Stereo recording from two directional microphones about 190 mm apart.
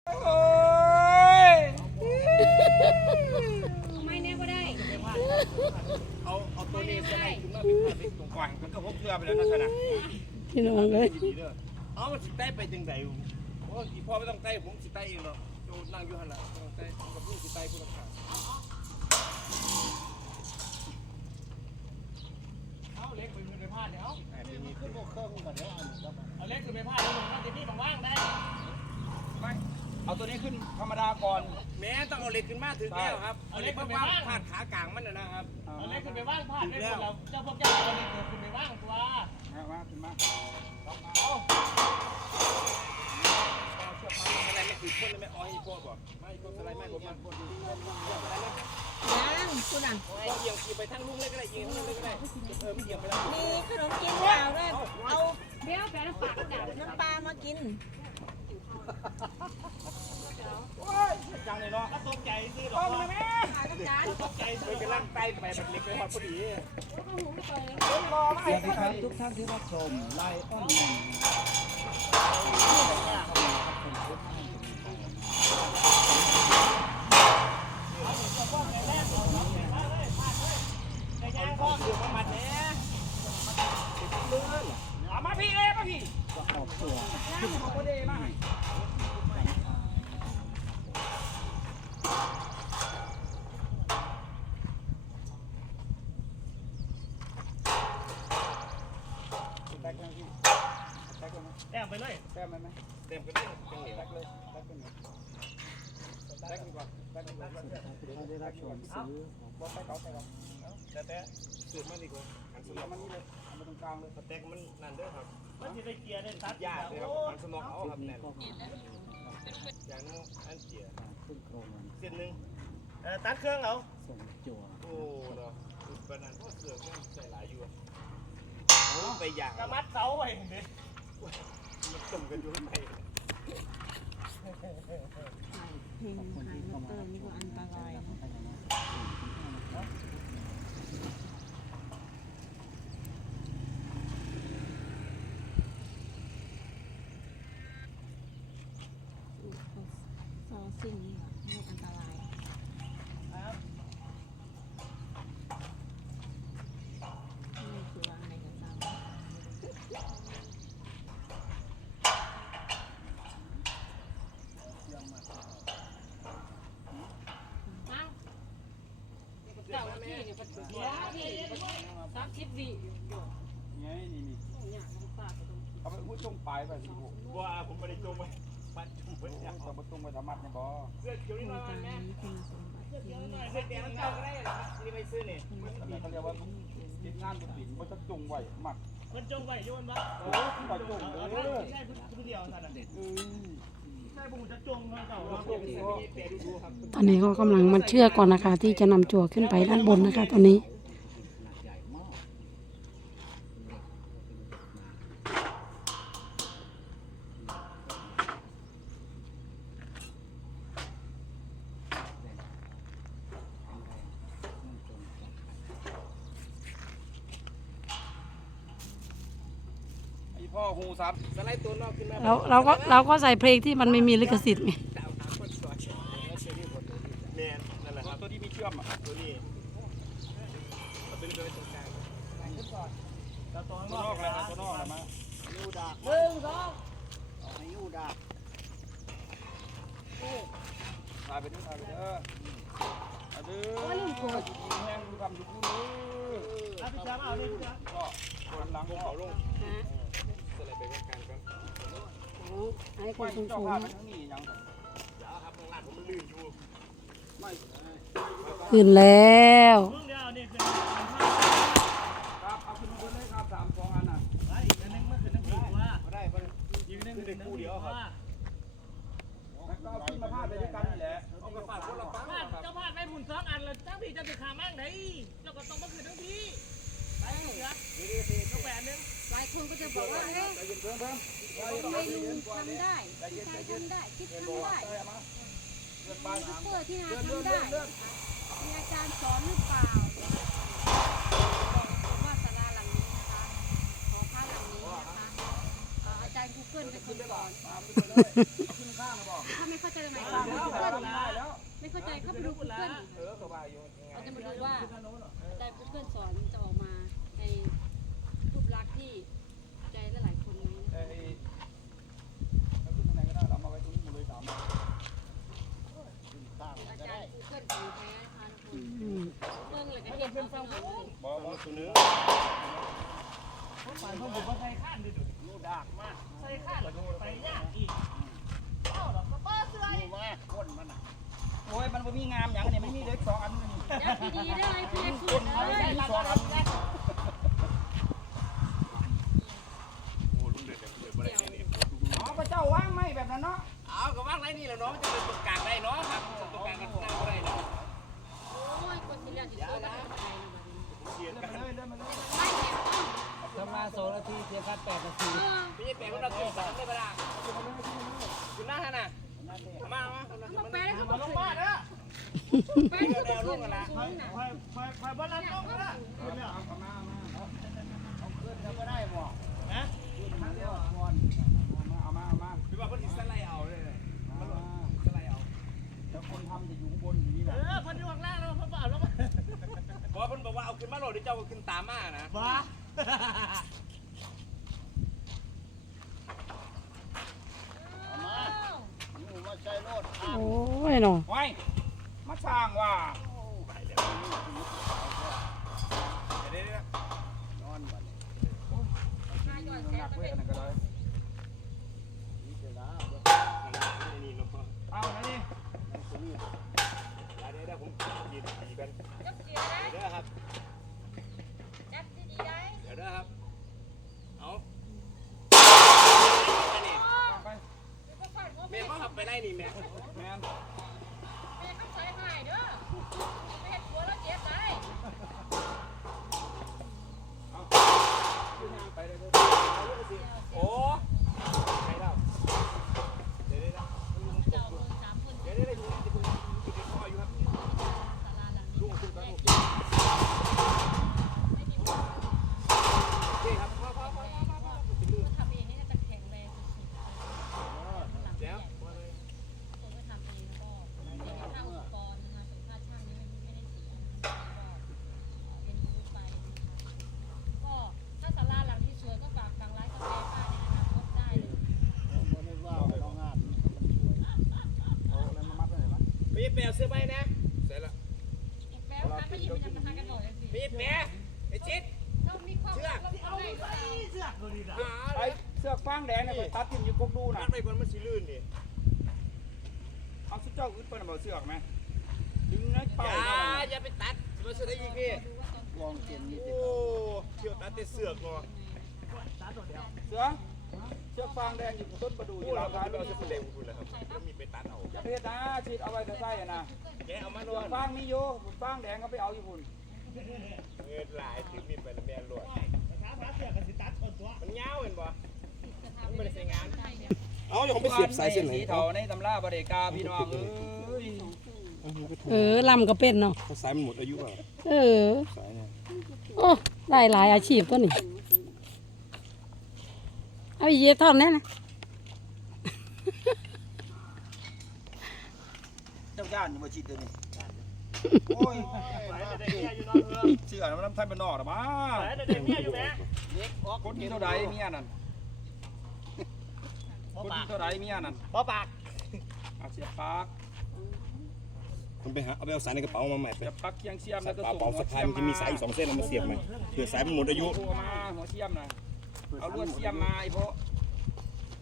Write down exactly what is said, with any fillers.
ไม่แน่ก็ได้เอาเอาตัวนี้ใส่ถุงมาเป็นตรงกลางมันก็พกเรือไปแล้วนะนะพี่น้องเลยเอามันสิใต้ไปจังไดโอ้ยพ่อไม่ต้องใต้ผมสิใต้เองหรอกโจนั่งอยู่หันหลังใต้กับลูกสิใต้ผู้รักษาเอาเล็กไปในผ้าเดี๋ยวมันขึ้นโบกเครื่องก่อนเดี๋ยวเอาเล็กขึ้นในผ้าแล้วมันจะมีตรงว่างได้ไม่เอาตัวนี้ขึ้นธรรมดาก่อนแม้ต้องเอาเหล็กขึ้นมาถึงแล้วครับเอาเหล็กขึ้นไปว่างพาดขากลางมันนะครับเอาเหล็กขึ้นไปว่างพาดได้แล้วเจ้าพวกเจ้าเอาเหล็กขึ้นไปว่างตัวมาขึ้นมาเอาเชือกมาอะไรไม่ติดคนเลยไม่อ้อยพวกบอกไม่พวกอะไรไม่ผมมันพวกดียังคุณอ่ะเอียงขี่ไปทางลุงเลยก็ได้ยิงทางลุงเลยก็ได้เออไม่เอียงไปแล้วมีขนมกินยาวด้วยเอาเบี้ยวแปะน้ำปลาน้ำปลามากินโอ้ยจังเลยเนาะก็ตกใจสิหรอต้องไหมตกใจสิกำลังไต่ไปแบบเล็กไปพอดีสวัสดีครับทุกท่านที่รับชมไลฟ์ออนไลน์เอามาพี่เลยมาพี่ก็ออกตัวขึ้นของโคเดมาแต้มไปเลยแต้มไปไหมแต้มไปเลยเป็นเหล็กเลยแต้มไปเลยแต้มก่อนแต้มก่อนได้รับชมซื้อบอลไปเขาไปเขาแต่แต่สืบมาดีกว่าอันสนองมันนี่เลยเอามาตรงกลางเลยแต้มมันนั่นเด้อครับมันจะได้เกียร์ได้ตัดยากเลยครับอันสนองเอาครับแน่อย่างนั้นอันเกียร์ขึ้นโครงเส้นหนึ่งเออตัดเครื่องเอาส่งจั่วโอ้เนาะเป็นนั้นก็เสือกใส่หลายอยู่โอ้ไปอย่างกระมัดเสาไว้เด็ดมันตุ่มกันอยู่ข้างในเพลงไฮมอเตอร์นี่ก็อันตรายซอสิ่งนี้ไม่อันตรายครับนี่คือวางในกระซังเจ้าที่เนี่ยปัจจุบันที่สักชิดวีอยู่ไงนี่นี่เอาไปพูดจงปลายไปสิว่าผมไม่ได้จงไปมัดจงไปเนี่ยต้องมาตรงไปทำมัดเนี่ยบอเสื้อเขียวนี่หน่อยแม่เสื้อเขียวหน่อยเสื้อแดงมันเก่าก็ได้นี่ไปซื้อเนี่ยเขาเรียกว่าติดงานติดปิ่นมันจะจงไว้มัดมันจงไว้โยนบ้าโอ้ยจงเลยใช่ผู้เดียวท่านน่ะใช่ผมจะจงมันเก่าตอนนี้ก็กำลังมันเชื่อก่อนนะคะที่จะนำจั่วขึ้นไปด้านบนนะคะตอนนี้พ่อหูซับสไลด์ตัวนอกขึ้นมาเราเราก็เราก็ใส่เพลงที่มันไม่มีลิขสิทธิ์ไงแมนนั่นแหละครับตัวที่มีเชื่อมอ่ะตัวนี้ตัวนี้เป็นตรงกลางขึ้นก่อนตัวนอกเลยตัวนอกเลยมายูดาหนึ่งสองให้ยูดาถ่ายไปด้วยถ่ายไปเด้อถ่ายด้วยแห้งดูคำดูคู่มือเอาไปจ้าเอาเลยจ้าก็คนหลังเขาลงอะไรไปกันกันไอ้คนสูงสูงขึ้นแล้วครับเอาขึ้นบนเลยครับสามสองอันน่ะได้อีกอันนึงเมื่อคืนนั่งผิดว่าได้ไปยิงนึงคือคู่เดียวครับแล้วก็ขึ้นมาพาดไปด้วยกันนี่แหละเอาไปฝากคนละปั้งเจ้าพาดไปหมุนสองอันแล้วเจ้าพี่จะไปขามั่งไหนเจ้าก็ต้องมาคืน พี่ไปเสือยกแหวนนึงหลายคนก็จะบอกว่าเอ๊ะทำไมลุงทำได้พี่ชายทำได้คิดทำได้ยูทูบเบอร์ที่นาทำได้มีอาจารย์สอนหรือเปล่าบอกว่าศาลาหลังนี้นะคะของพระหลังนี้นะคะอาจารย์กูเกิลเป็นคนสอนถ้าไม่เข้าใจตรงไหนก็ดูกูเกิลไม่เข้าใจก็ไปดูกูเกิลเราจะมาดูว่าอาจารย์กูเกิลสอนจะออกมาในรูปลักษณ์ที่ใจหลายคนไหมอาจารย์กูเกิลของแท้นะคะทุกคนเบิ้งเลยก็เห็นเขาหน่อยเลยบอบอตัวเนื้อเขาปั่นเขาบุกมาใส่ข้านดิดูดูดากมากใส่ข้านใส่ยากอีกเอ้าหรอกก็เสื้อนี่มาก้นมันอ่ะโอ้ยมันบ่มีงามอย่างนี้ไม่มีเล็กสองอันนี่ยัดดีๆได้พี่เล็กสุดเลยสองอันโอ้ลุงเด็ดเด็ดเด็ดอะไรนี่อ๋อพระเจ้าว่างไหมแบบนั้นเนาะเอาก็ว่างไรนี่แหละเนาะจะเป็นตกกลางได้เนาะครับตกกลางกันได้ก็ได้เนาะโอ้ยคนที่เรียกที่สุดนะเสียกันเลยเลยมันเลยทำงานสองนาทีเสียค่าแปดนาทีไม่ใช่แปดก็เราตื่นสามเลยเวลาอยู่หน้าท่านน่ะมามามาแปะแล้วมาลงมาเด้อแปะเดี๋ยวลงกันละไปไปไปบ้านนั้นลงกันละเนี่ยเอามามาเอาขึ้นทำก็ได้บ่นะขึ้นเดียวก่อนเอามาเอามาพี่ว่าเพิ่นสิสไลด์เอาเลยมันสไลด์เอาแล้วคนทำจะอยู่ข้างบนอย่างนี้แหละเออเพิ่นอยู่ข้างล่างแล้วเพิ่นเอาลงมาบอกเพิ่นบอกว่าเอาขึ้นมาโหลดเดี๋ยวเจ้าขึ้นตามมานะว้าโอ้ยเนาะว้ายมาสร้างว่าไปแล้วเดี๋ยวเดี๋ยวนอนบัดนี้หนักเว้ยนั่นก็เลยนี่เจอแล้วนี่เนาะเอาไหนนี่แล้วเดี๋ยวเดี๋ยวผมยิงยิงกันเดี๋ยวครับจับดีๆได้เดี๋ยวเดี๋ยวครับเอาแม่เขาขับไปไล่นี่แม่แม่แม่เขาใส่หายเด้อไปเห็ดหัวแล้วเจ็บได้เอาไปเลยโอ้ไปแล้วเดี๋ยวเดี๋ยวเจ้าเมืองสามคนเดี๋ยวเดี๋ยวอยู่ที่คุณที่คุณพ่ออยู่ครับลุงคุณตาโอเคครับพ่อพ่อพ่อพ่อพ่อทำเองนี่น่าจะแข็งแรงสุดๆแล้วตัวก็ทำเองก็เป็นค่าอุปกรณ์นะคะเป็นค่าช่างนี้ไม่ได้เสียก็เรียนรู้ไปนะคะก็ถ้าศาลาหลังที่สวยก็ฝากทางร้านกาแฟป้าในอนาคตได้เลยไม่ว่าเรางานเอาอะไรมามัดเลยมั้ยพี่แปะเสื้อใบนะเสร็จแล้วแปะค่ะไม่ยินเป็นประธานกันหน่อยสิพี่แปะไอ้ชิดเรามีความเชื่อเอาไปเสื้อตัวนี้นะไอ้เสื้อฟางแดงเนี่ยตัดทิ้งอยู่กบดูนะตัดไปก่อนมันสิลื่นดิเอาสุดเจ้าอึดเปิ้ลเอาเสื้อไหมดึงนะเป่าอย่าอย่าไปตัดมาเสื้อได้ยิงพี่ลองเปลี่ยนนิดโอ้เที่ยวตัดแต่เสื้อก่อนตัดตัวเดียวเสื้อเสื้อฟางแดงอยู่ต้นประดู่อยู่เราขายเราจะเป็นเร็วคุณเลยครับแล้วมีไปตัดเอาจะเพชรนะฉีดเอาไว้ใส่นะแกเอามาด้วยฟางมีโย่ฟางแดงก็ไปเอาอยู่คุณเงินหลายถือมีดไปแล้วแม่รวดมันเงาเห็นบ่มันไม่ได้ใส่งานเอาอย่างไปเสียบสายเส้นไหนเท่าในตำราบริกาพี่น้องเอ้ยเออลำก็เป็นเนาะสายมันหมดอายุอ่ะเออสายเนี่ยโอ้ได้หลายอาชีพตัวนี้เอาอีกเยอะท่อนแน่นะเจ้าย่านอยู่มาฉีดตัวนี้โอ้ยเชื่อมันน้ำไทยเป็นนอกหรอบ้าเด็กเมียอยู่ไหมเด็กคนนี้เท่าไรเมียนั่นคนนี้เท่าไรเมียนั่นบ่ปากอาเสียปากคุณไปหาเอาไปเอาสายในกระเป๋ามาใหม่ไปปักเคียงเสียมแล้วก็ส่งสะพายมันจะมีสายอีกสองเส้นเอามาเสียบไหมเผื่อสายมันหมดอายุมาหัวเสียมนะเอาลวดเสียมมาไอ้พวก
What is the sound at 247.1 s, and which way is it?
Speech, 15° right (ahead or behind).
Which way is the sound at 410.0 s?
Centre (ahead or behind).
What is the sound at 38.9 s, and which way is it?
Speech, 30° right (ahead or behind).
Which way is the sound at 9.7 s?
40° left (ahead or behind).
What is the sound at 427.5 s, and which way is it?
Whip, 5° left (ahead or behind).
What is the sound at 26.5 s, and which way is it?
Speech, 30° right (ahead or behind).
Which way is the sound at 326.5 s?
20° right (ahead or behind).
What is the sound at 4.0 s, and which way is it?
Vehicle, 35° left (ahead or behind).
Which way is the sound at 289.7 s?
55° right (ahead or behind).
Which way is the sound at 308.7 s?
60° right (ahead or behind).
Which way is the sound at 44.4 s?
60° left (ahead or behind).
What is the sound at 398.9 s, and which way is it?
Boat, 10° right (ahead or behind).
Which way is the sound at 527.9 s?
5° left (ahead or behind).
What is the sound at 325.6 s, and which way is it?
Speech, 5° right (ahead or behind).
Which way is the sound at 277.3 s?
60° right (ahead or behind).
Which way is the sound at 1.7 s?
50° left (ahead or behind).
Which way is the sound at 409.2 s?
60° right (ahead or behind).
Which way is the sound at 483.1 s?
Centre (ahead or behind).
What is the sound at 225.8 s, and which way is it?
Vehicle, 35° left (ahead or behind).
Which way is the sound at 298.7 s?
60° right (ahead or behind).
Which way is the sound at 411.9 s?
55° right (ahead or behind).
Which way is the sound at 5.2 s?
25° left (ahead or behind).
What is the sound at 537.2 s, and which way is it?
Speech, centre (ahead or behind).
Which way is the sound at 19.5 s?
30° right (ahead or behind).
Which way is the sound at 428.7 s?
5° left (ahead or behind).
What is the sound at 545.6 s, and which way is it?
Speech, 30° left (ahead or behind).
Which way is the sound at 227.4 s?
10° right (ahead or behind).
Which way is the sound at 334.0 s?
60° right (ahead or behind).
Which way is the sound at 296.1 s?
60° right (ahead or behind).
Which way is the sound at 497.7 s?
15° left (ahead or behind).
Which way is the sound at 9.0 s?
5° left (ahead or behind).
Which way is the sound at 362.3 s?
35° left (ahead or behind).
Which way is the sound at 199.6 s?
20° right (ahead or behind).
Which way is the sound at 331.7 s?
Centre (ahead or behind).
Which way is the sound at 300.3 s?
10° right (ahead or behind).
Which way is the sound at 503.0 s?
35° right (ahead or behind).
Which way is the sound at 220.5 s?
10° left (ahead or behind).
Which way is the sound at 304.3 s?
60° right (ahead or behind).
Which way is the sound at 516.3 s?
25° left (ahead or behind).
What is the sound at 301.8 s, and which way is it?
Snake, 60° right (ahead or behind).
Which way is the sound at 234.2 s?
10° right (ahead or behind).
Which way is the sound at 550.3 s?
20° right (ahead or behind).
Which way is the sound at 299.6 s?
60° right (ahead or behind).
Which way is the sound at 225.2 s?
30° left (ahead or behind).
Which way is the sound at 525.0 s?
5° left (ahead or behind).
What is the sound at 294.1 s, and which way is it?
Hiss, 55° right (ahead or behind).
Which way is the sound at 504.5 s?
Centre (ahead or behind).